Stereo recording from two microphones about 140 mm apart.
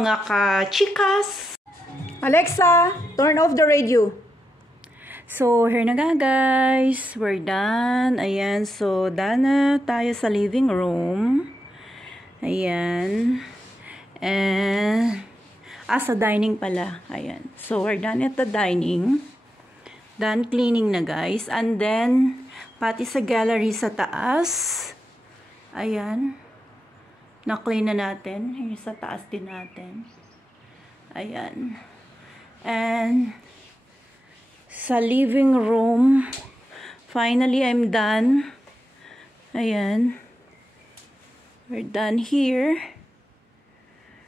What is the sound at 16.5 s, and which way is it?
A woman's voice, 5° left (ahead or behind).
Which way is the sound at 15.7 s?
5° right (ahead or behind).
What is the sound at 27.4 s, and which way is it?
A woman's voice, 5° right (ahead or behind).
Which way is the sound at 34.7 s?
10° right (ahead or behind).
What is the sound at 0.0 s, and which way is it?
Speech, 5° right (ahead or behind).